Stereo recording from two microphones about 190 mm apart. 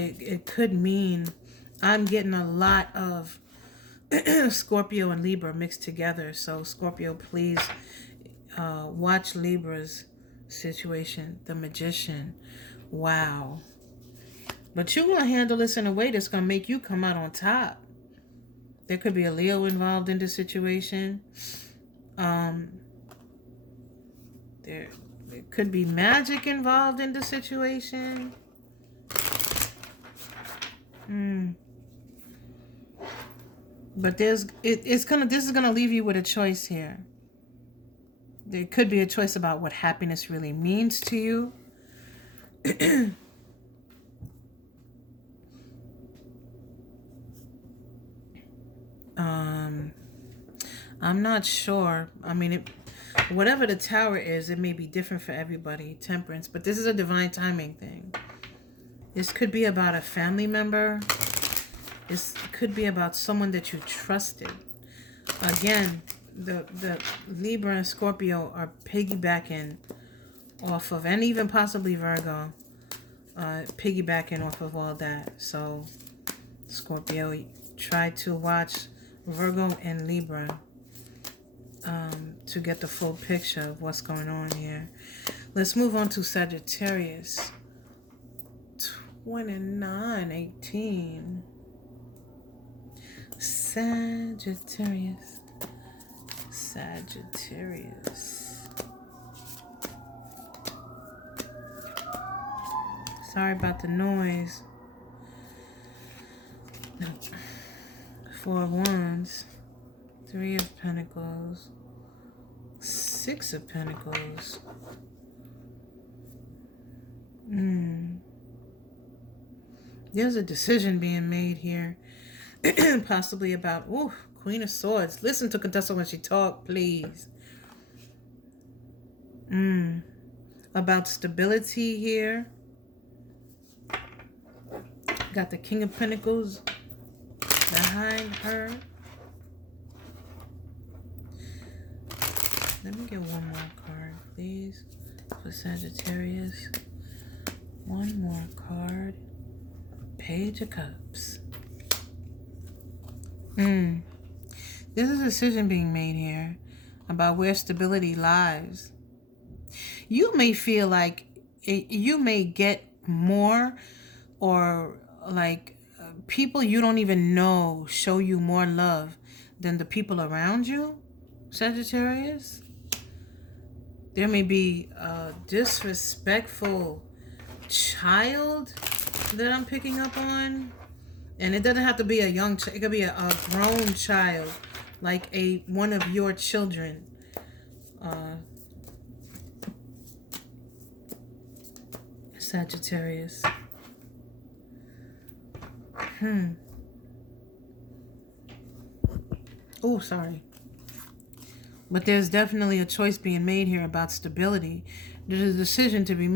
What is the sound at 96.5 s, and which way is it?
Speech, 50° left (ahead or behind).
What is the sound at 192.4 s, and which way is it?
Speech, 60° left (ahead or behind).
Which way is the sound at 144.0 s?
60° left (ahead or behind).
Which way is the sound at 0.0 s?
60° left (ahead or behind).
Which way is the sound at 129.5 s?
55° left (ahead or behind).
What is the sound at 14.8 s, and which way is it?
Speech, 50° left (ahead or behind).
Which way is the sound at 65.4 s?
60° left (ahead or behind).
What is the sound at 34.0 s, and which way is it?
Speech, 50° left (ahead or behind).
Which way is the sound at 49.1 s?
60° left (ahead or behind).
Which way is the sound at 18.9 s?
50° left (ahead or behind).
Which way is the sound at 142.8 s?
60° left (ahead or behind).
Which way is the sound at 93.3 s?
55° left (ahead or behind).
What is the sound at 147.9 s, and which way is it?
Speech, 45° left (ahead or behind).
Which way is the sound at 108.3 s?
60° left (ahead or behind).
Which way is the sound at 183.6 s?
60° left (ahead or behind).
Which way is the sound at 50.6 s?
60° left (ahead or behind).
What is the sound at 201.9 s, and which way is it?
Speech, 60° left (ahead or behind).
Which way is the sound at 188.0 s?
55° left (ahead or behind).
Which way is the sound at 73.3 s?
60° left (ahead or behind).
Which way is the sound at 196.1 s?
60° left (ahead or behind).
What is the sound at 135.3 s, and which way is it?
Speech, 60° left (ahead or behind).